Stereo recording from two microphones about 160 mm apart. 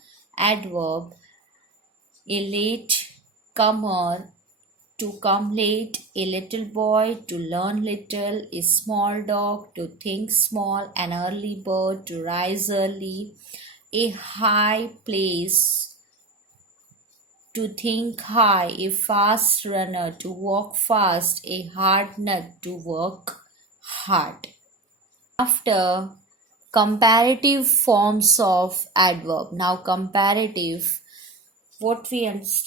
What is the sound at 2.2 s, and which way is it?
Speech, 35° right (ahead or behind).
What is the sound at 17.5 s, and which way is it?
Speech, 35° right (ahead or behind).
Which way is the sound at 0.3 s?
40° right (ahead or behind).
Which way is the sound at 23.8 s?
35° right (ahead or behind).